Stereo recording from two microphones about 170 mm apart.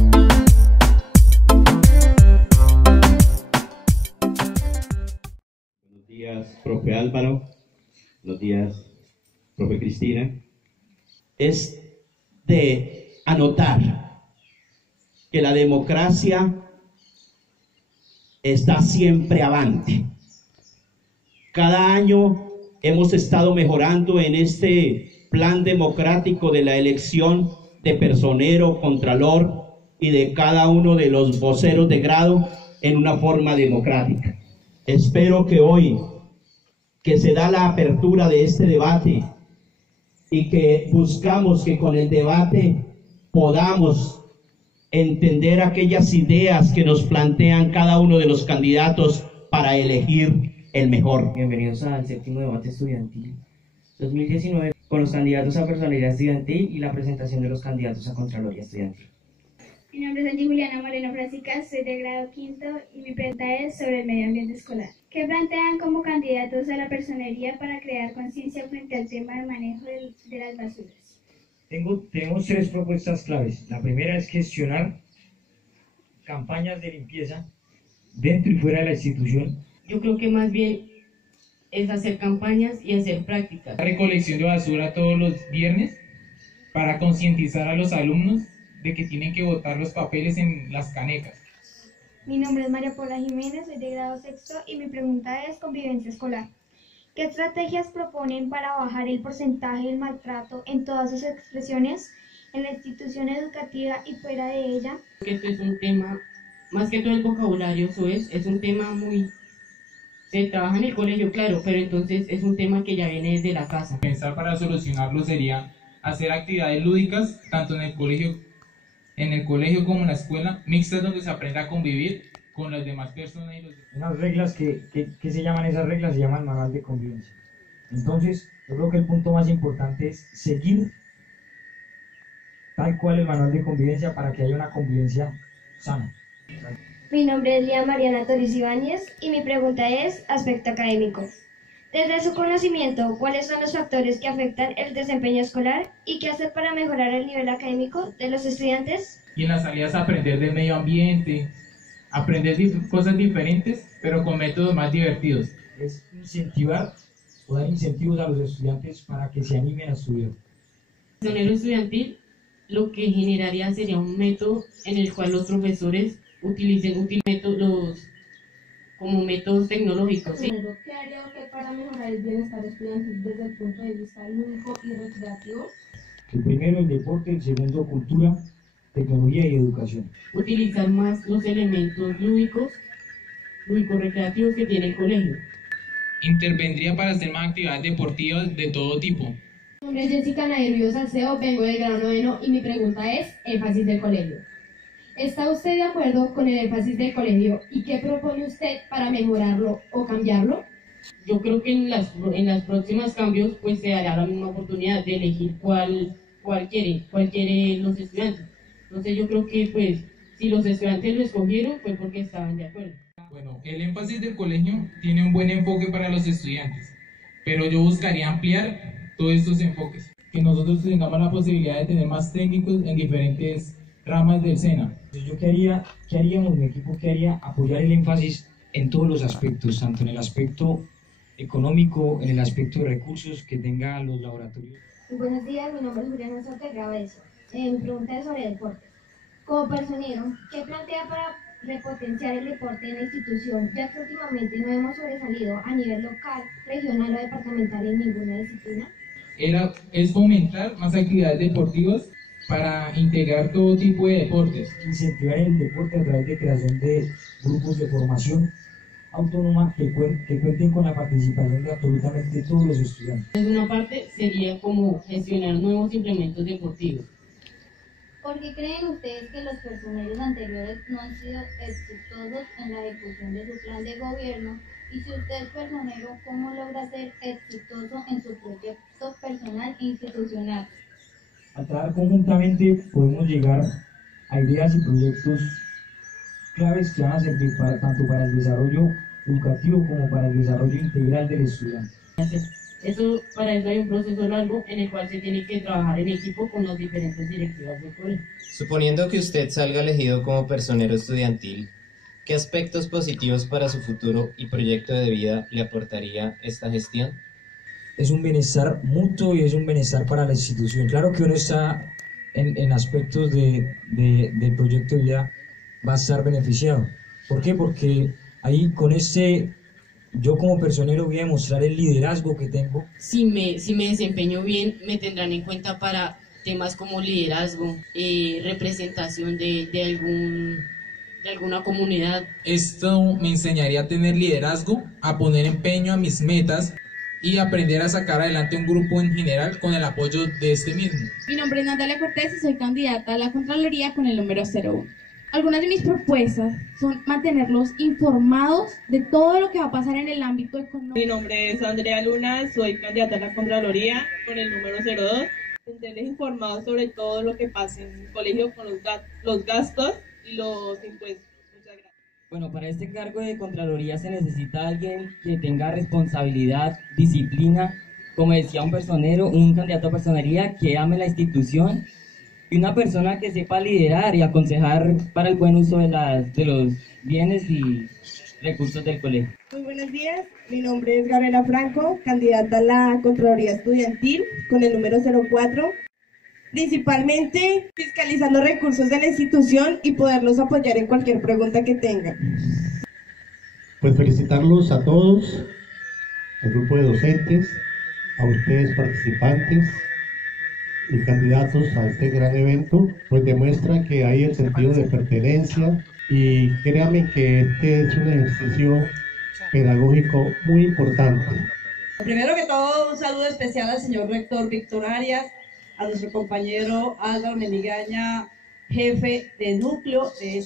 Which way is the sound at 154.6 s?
40° right (ahead or behind).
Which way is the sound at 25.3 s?
50° right (ahead or behind).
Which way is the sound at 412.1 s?
45° right (ahead or behind).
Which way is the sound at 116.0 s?
40° right (ahead or behind).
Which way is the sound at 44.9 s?
40° left (ahead or behind).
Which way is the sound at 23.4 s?
60° right (ahead or behind).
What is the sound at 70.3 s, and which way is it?
A woman's voice, 60° right (ahead or behind).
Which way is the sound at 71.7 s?
55° right (ahead or behind).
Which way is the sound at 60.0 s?
60° right (ahead or behind).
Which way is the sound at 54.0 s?
65° right (ahead or behind).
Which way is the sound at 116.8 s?
40° right (ahead or behind).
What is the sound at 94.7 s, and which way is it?
A woman's voice, 40° right (ahead or behind).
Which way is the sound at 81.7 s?
45° right (ahead or behind).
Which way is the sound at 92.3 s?
45° right (ahead or behind).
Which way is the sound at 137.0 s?
60° right (ahead or behind).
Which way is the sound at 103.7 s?
45° right (ahead or behind).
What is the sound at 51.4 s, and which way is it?
A woman's voice, 65° right (ahead or behind).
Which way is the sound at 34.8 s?
Centre (ahead or behind).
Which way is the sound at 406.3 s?
35° right (ahead or behind).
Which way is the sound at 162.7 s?
45° right (ahead or behind).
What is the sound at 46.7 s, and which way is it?
A man's voice, 40° left (ahead or behind).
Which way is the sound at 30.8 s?
50° right (ahead or behind).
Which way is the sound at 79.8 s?
40° right (ahead or behind).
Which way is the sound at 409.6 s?
35° right (ahead or behind).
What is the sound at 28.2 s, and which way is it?
A man's voice, 55° right (ahead or behind).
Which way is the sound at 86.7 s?
50° right (ahead or behind).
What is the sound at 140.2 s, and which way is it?
A woman's voice, 40° right (ahead or behind).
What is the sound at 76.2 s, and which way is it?
A woman's voice, 50° right (ahead or behind).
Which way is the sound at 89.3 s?
50° right (ahead or behind).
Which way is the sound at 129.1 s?
Centre (ahead or behind).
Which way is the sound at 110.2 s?
40° right (ahead or behind).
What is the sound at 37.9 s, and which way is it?
A man's voice, 10° left (ahead or behind).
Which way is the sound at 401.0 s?
35° right (ahead or behind).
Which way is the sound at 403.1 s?
35° right (ahead or behind).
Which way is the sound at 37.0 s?
Centre (ahead or behind).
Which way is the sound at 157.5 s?
35° right (ahead or behind).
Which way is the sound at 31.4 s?
40° right (ahead or behind).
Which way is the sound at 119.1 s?
40° right (ahead or behind).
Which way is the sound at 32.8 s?
45° right (ahead or behind).